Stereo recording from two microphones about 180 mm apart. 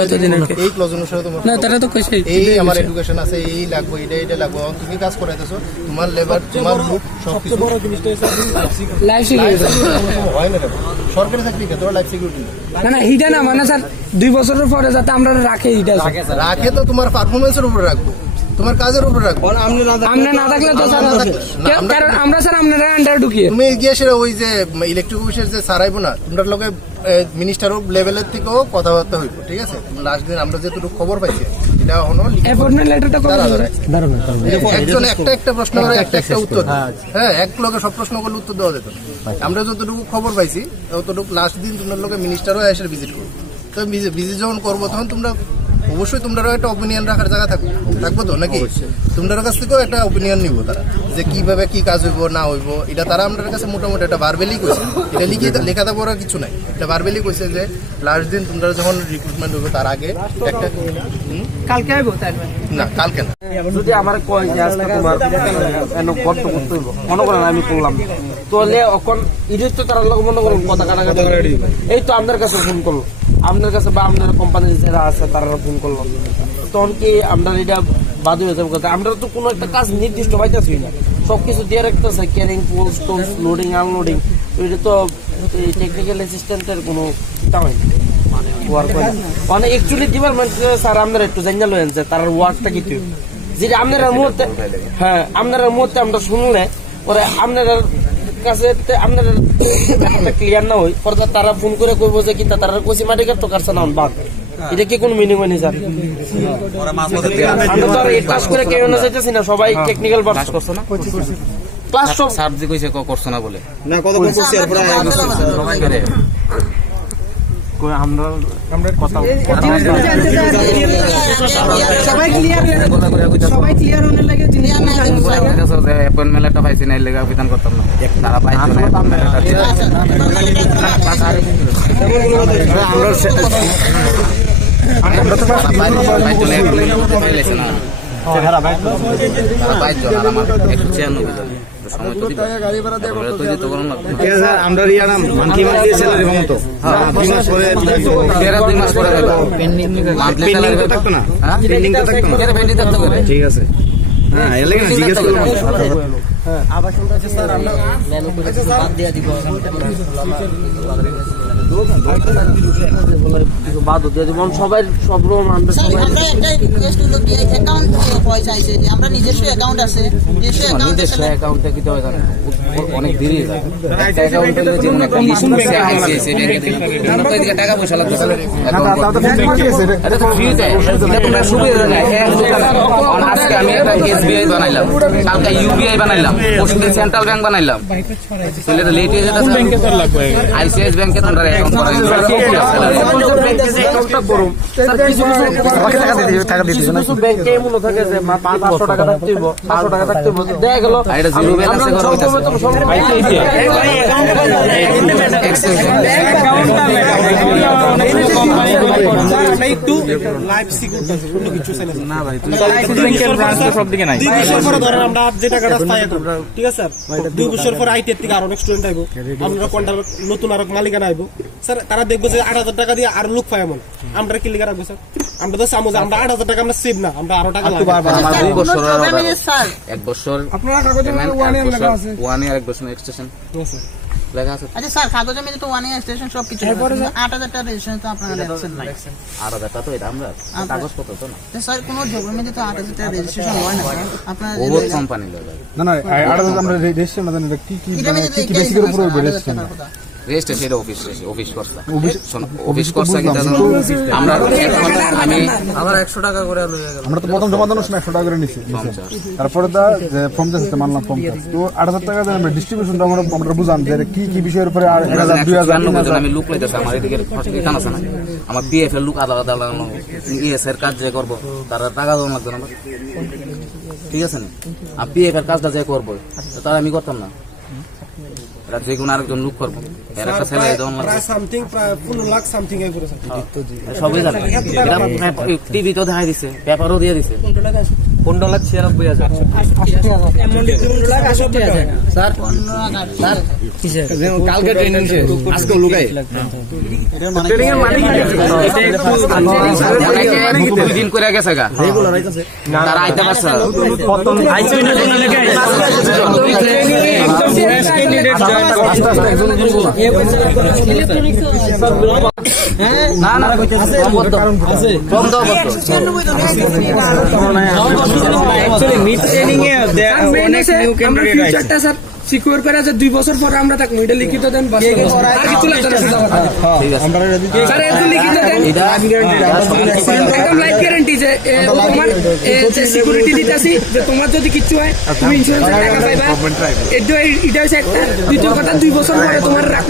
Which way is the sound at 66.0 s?
15° left (ahead or behind).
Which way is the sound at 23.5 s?
5° left (ahead or behind).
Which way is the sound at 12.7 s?
60° left (ahead or behind).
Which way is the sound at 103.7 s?
40° left (ahead or behind).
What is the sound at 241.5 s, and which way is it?
Speech, 15° left (ahead or behind).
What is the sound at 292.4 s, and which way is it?
Speech, 25° left (ahead or behind).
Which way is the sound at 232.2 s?
5° right (ahead or behind).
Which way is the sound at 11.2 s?
5° left (ahead or behind).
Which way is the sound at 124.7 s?
30° left (ahead or behind).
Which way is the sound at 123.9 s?
55° left (ahead or behind).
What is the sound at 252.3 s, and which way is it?
Speech, centre (ahead or behind).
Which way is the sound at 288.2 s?
10° right (ahead or behind).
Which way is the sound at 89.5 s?
35° left (ahead or behind).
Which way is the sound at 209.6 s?
40° left (ahead or behind).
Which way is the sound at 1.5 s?
65° left (ahead or behind).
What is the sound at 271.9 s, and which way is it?
Speech, 15° left (ahead or behind).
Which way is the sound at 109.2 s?
30° left (ahead or behind).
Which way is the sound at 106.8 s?
20° left (ahead or behind).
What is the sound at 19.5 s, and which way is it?
A man's voice, 55° left (ahead or behind).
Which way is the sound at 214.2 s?
50° left (ahead or behind).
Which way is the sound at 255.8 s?
15° left (ahead or behind).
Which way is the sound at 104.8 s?
50° left (ahead or behind).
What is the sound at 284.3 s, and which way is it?
Speech, 50° left (ahead or behind).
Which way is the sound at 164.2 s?
25° left (ahead or behind).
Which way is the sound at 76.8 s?
30° left (ahead or behind).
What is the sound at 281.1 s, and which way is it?
Speech, 55° left (ahead or behind).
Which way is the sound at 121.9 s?
55° left (ahead or behind).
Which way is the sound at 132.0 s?
55° left (ahead or behind).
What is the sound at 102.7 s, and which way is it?
Speech, 25° left (ahead or behind).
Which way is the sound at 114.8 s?
10° left (ahead or behind).